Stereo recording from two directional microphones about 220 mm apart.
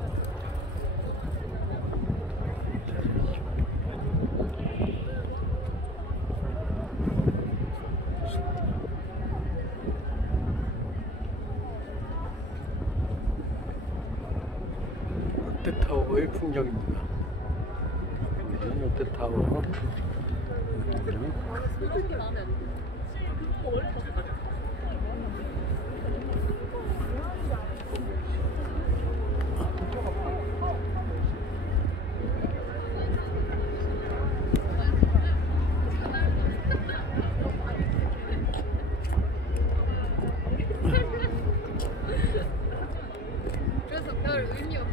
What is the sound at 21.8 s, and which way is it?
Speech, 55° left (ahead or behind).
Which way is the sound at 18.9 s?
5° right (ahead or behind).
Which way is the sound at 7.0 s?
Centre (ahead or behind).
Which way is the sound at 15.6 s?
Centre (ahead or behind).